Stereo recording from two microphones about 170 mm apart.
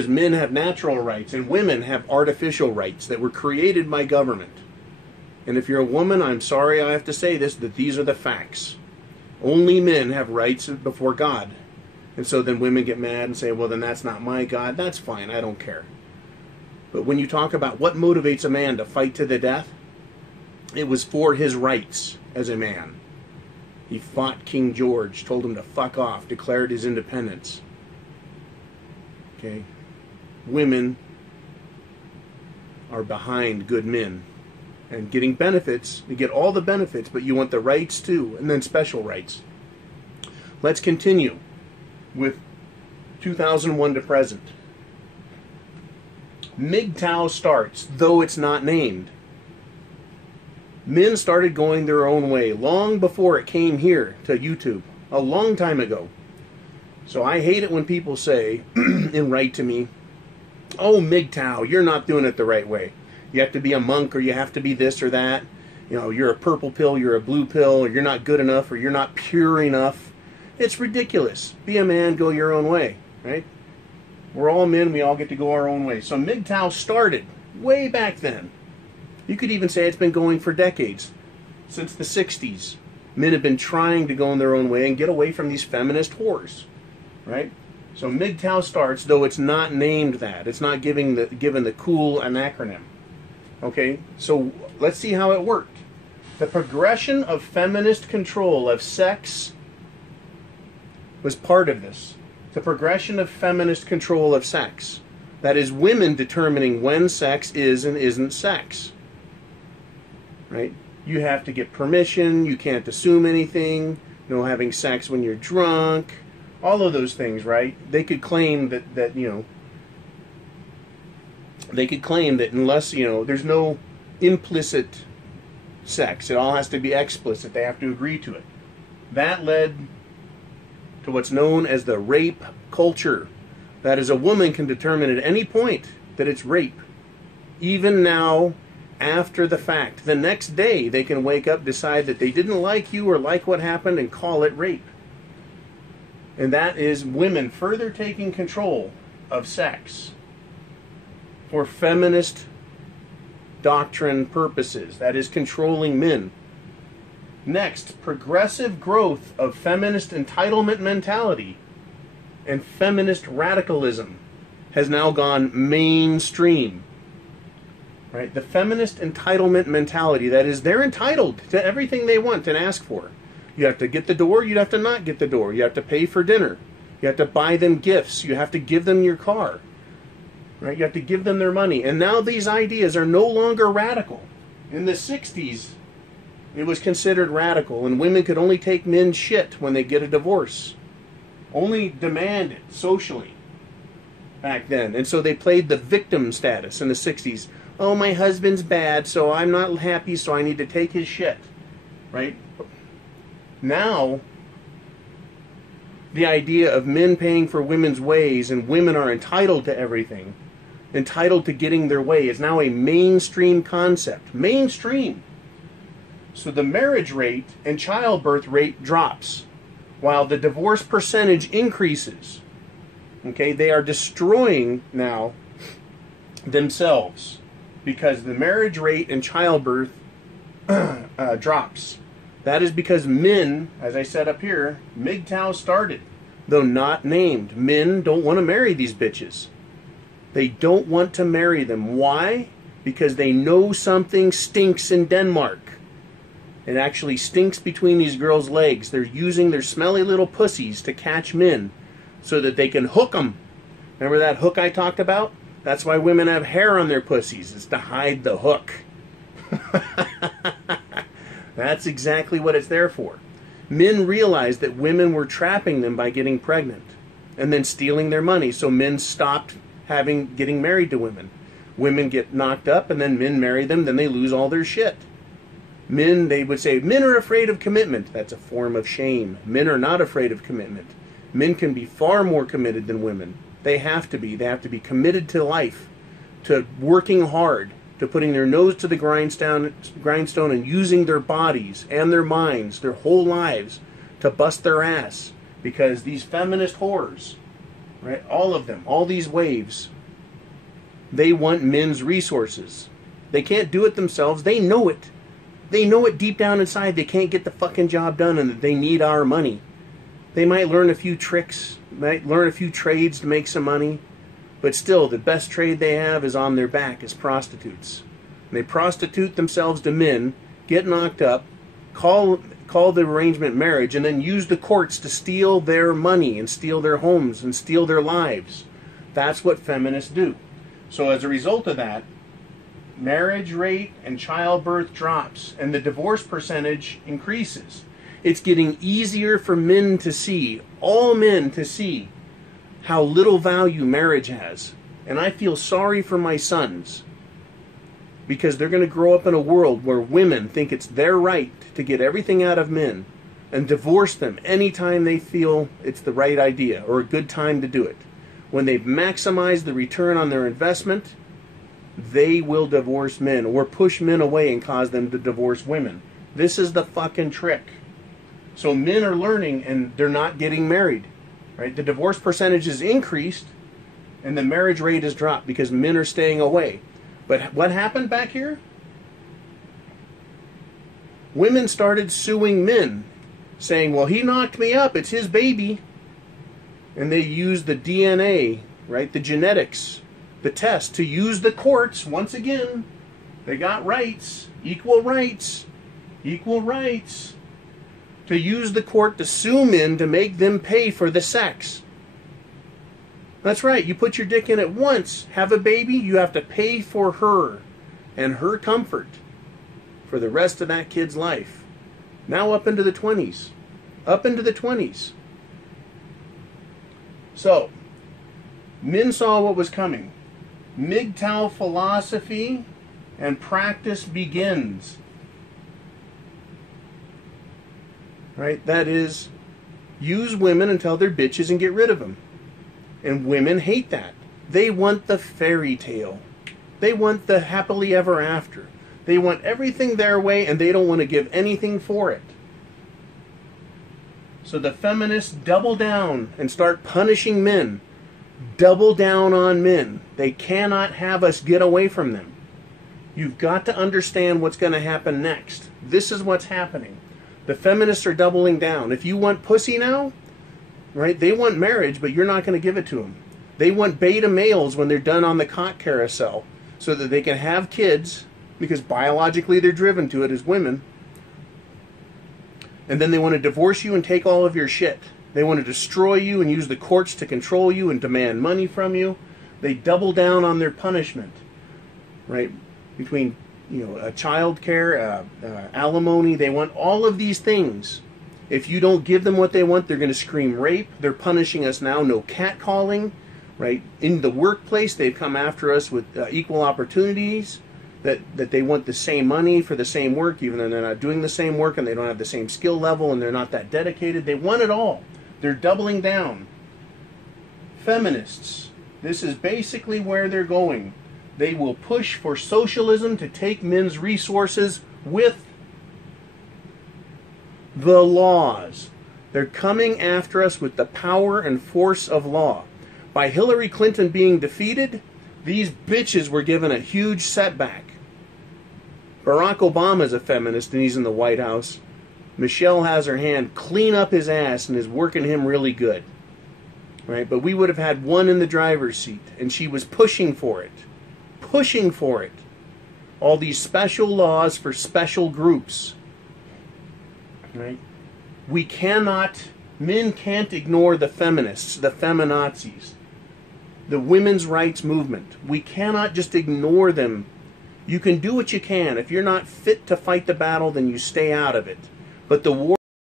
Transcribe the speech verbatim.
Men have natural rights and women have artificial rights that were created by government. And if you're a woman, I'm sorry I have to say this, that these are the facts. Only men have rights before God. And so then women get mad and say, well, then that's not my God. That's fine, I don't care. But when you talk about what motivates a man to fight to the death, it was for his rights as a man. He fought King George, told him to fuck off, declared his independence. Okay? Women are behind good men and getting benefits. You get all the benefits, but you want the rights too, and then special rights. Let's continue with two thousand one to present. M G T O W starts, though it's not named. Men started going their own way long before it came here to YouTube, a long time ago. So I hate it when people say and write to me, oh, M G T O W, you're not doing it the right way. You have to be a monk, or you have to be this or that. You know, you're a purple pill, you're a blue pill, or you're not good enough, or you're not pure enough. It's ridiculous. Be a man, go your own way, right? We're all men, we all get to go our own way. So M G T O W started way back then. You could even say it's been going for decades. Since the sixties, men have been trying to go in their own way and get away from these feminist whores, right? So M G T O W starts, though it's not named that. It's not giving the, given the cool an acronym. Okay, so let's see how it worked. The progression of feminist control of sex was part of this. The progression of feminist control of sex. That is, women determining when sex is and isn't sex. Right? You have to get permission, you can't assume anything, no having sex when you're drunk, all of those things, right? They could claim that, that you know, they could claim that unless, you know, there's no implicit sex, it all has to be explicit, they have to agree to it. That led to what's known as the rape culture. That is, a woman can determine at any point that it's rape. Even now, after the fact. The next day, they can wake up, decide that they didn't like you or like what happened, and call it rape. And that is women further taking control of sex for feminist doctrine purposes. That is, controlling men. Next, progressive growth of feminist entitlement mentality and feminist radicalism has now gone mainstream. Right? The feminist entitlement mentality, that is, they're entitled to everything they want and ask for. You have to get the door, you have to not get the door. You have to pay for dinner. You have to buy them gifts. You have to give them your car. Right? You have to give them their money. And now these ideas are no longer radical. In the sixties, it was considered radical, and women could only take men's shit when they get a divorce. Only demand it socially back then. And so they played the victim status in the sixties. Oh, my husband's bad, so I'm not happy, so I need to take his shit. Right? Now, the idea of men paying for women's ways and women are entitled to everything, entitled to getting their way, is now a mainstream concept. Mainstream. So the marriage rate and childbirth rate drops, while the divorce percentage increases. Okay, they are destroying now themselves because the marriage rate and childbirth uh, drops. That is because men, as I said up here, M G T O W started, though not named. Men don't want to marry these bitches. They don't want to marry them. Why? Because they know something stinks in Denmark. It actually stinks between these girls' legs. They're using their smelly little pussies to catch men so that they can hook them. Remember that hook I talked about? That's why women have hair on their pussies. It's to hide the hook. That's exactly what it's there for. Men realized that women were trapping them by getting pregnant and then stealing their money, so men stopped having getting married to women. Women get knocked up and then men marry them, then they lose all their shit. Men, they would say, men are afraid of commitment. That's a form of shame. Men are not afraid of commitment. Men can be far more committed than women. They have to be. They have to be committed to life, to working hard, to putting their nose to the grindstone, grindstone and using their bodies and their minds, their whole lives, to bust their ass. Because these feminist whores, right, all of them, all these waves, They want men's resources. They can't do it themselves. They know it. They know it deep down inside. They can't get the fucking job done and that they need our money. They might learn a few tricks, might learn a few trades to make some money, but still the best trade they have is on their back, is prostitutes. And they prostitute themselves to men, get knocked up, call call the arrangement marriage, and then use the courts to steal their money and steal their homes and steal their lives. That's what feminists do. So as a result of that, marriage rate and childbirth drops and the divorce percentage increases. It's getting easier for men to see, all men to see, how little value marriage has. And I feel sorry for my sons, because they're going to grow up in a world where women think it's their right to get everything out of men and divorce them anytime they feel it's the right idea or a good time to do it. When they've maximized the return on their investment, they will divorce men or push men away and cause them to divorce women. This is the fucking trick. So men are learning and they're not getting married. Right? The divorce percentage is increased and the marriage rate has dropped because men are staying away. But what happened back here? Women started suing men, saying, well, he knocked me up, it's his baby. And they used the D N A, right, the genetics, the test, to use the courts. Once again, they got rights, equal rights, equal rights, to use the court to sue men to make them pay for the sex. That's right, you put your dick in it once, have a baby, you have to pay for her and her comfort for the rest of that kid's life. Now up into the twenties. Up into the twenties. So, men saw what was coming. M G T O W philosophy and practice begins. Right? That is, use women until they're bitches and get rid of them. And women hate that. They want the fairy tale. They want the happily ever after. They want everything their way and they don't want to give anything for it. So the feminists double down and start punishing men. Double down on men. They cannot have us get away from them. You've got to understand what's going to happen next. This is what's happening. The feminists are doubling down. If you want pussy now, right, they want marriage, but you're not going to give it to them. They want beta males when they're done on the cock carousel so that they can have kids, because biologically they're driven to it as women. And then they want to divorce you and take all of your shit. They want to destroy you and use the courts to control you and demand money from you. They double down on their punishment, right? Between, you know, uh, child care, uh, uh, alimony. They want all of these things. If you don't give them what they want, they're going to scream rape. They're punishing us now. No catcalling, right? In the workplace, they've come after us with uh, equal opportunities. That, that they want the same money for the same work, even though they're not doing the same work and they don't have the same skill level and they're not that dedicated. They want it all. They're doubling down. Feminists, this is basically where they're going. They will push for socialism to take men's resources with the laws. They're coming after us with the power and force of law. By Hillary Clinton being defeated, these bitches were given a huge setback. Barack Obama is a feminist and he's in the White House. Michelle has her hand clean up his ass and is working him really good. Right? But we would have had one in the driver's seat and she was pushing for it. Pushing for it. All these special laws for special groups. Right? We cannot, men can't ignore the feminists, the feminazis. The women's rights movement. We cannot just ignore them. You can do what you can. If you're not fit to fight the battle, then you stay out of it. But the war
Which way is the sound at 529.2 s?
20° right (ahead or behind).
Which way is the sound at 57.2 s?
25° right (ahead or behind).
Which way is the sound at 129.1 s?
5° right (ahead or behind).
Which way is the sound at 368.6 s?
15° right (ahead or behind).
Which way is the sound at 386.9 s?
20° right (ahead or behind).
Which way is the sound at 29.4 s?
20° right (ahead or behind).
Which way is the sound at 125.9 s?
20° right (ahead or behind).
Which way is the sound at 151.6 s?
15° right (ahead or behind).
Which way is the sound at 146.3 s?
20° right (ahead or behind).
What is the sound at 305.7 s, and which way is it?
Speech, 20° right (ahead or behind).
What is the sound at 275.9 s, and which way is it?
Speech, 20° right (ahead or behind).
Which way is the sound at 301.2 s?
20° right (ahead or behind).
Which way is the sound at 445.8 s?
10° right (ahead or behind).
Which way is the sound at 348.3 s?
20° right (ahead or behind).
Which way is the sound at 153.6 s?
20° right (ahead or behind).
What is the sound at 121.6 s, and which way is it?
Speech, 20° right (ahead or behind).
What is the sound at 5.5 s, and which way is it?
Speech, 25° right (ahead or behind).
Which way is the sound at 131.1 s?
15° right (ahead or behind).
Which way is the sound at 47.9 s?
20° right (ahead or behind).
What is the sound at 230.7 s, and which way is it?
Speech, 15° right (ahead or behind).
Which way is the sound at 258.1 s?
15° right (ahead or behind).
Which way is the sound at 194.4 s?
20° right (ahead or behind).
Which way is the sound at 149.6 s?
10° right (ahead or behind).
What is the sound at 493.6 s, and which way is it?
A man's voice, 20° right (ahead or behind).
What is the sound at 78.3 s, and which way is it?
Speech, 20° right (ahead or behind).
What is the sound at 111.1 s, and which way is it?
Speech, 10° right (ahead or behind).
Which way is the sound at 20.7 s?
25° right (ahead or behind).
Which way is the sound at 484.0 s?
20° right (ahead or behind).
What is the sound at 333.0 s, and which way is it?
Speech, 10° right (ahead or behind).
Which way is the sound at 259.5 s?
20° right (ahead or behind).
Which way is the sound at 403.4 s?
20° right (ahead or behind).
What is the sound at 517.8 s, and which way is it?
Speech, 15° right (ahead or behind).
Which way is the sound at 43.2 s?
25° right (ahead or behind).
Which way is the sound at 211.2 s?
20° right (ahead or behind).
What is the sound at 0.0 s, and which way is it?
Speech, 25° right (ahead or behind).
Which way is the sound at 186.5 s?
20° right (ahead or behind).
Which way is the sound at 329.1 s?
20° right (ahead or behind).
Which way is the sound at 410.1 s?
20° right (ahead or behind).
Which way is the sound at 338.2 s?
20° right (ahead or behind).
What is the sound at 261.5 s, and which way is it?
Speech, 15° right (ahead or behind).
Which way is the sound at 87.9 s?
15° right (ahead or behind).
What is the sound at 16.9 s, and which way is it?
Speech, 25° right (ahead or behind).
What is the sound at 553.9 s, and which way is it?
Speech, 25° right (ahead or behind).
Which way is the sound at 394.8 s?
15° right (ahead or behind).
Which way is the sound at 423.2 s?
10° right (ahead or behind).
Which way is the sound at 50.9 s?
20° right (ahead or behind).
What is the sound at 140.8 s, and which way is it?
Speech, 20° right (ahead or behind).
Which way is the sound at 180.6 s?
15° right (ahead or behind).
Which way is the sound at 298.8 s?
25° right (ahead or behind).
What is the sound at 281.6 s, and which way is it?
Speech, 20° right (ahead or behind).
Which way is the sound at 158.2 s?
15° right (ahead or behind).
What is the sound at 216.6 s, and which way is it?
Speech, 20° right (ahead or behind).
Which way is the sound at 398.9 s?
20° right (ahead or behind).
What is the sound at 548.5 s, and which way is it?
Speech, 20° right (ahead or behind).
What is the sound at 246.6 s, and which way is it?
A man's voice, 20° right (ahead or behind).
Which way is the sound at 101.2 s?
20° right (ahead or behind).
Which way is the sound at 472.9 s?
20° right (ahead or behind).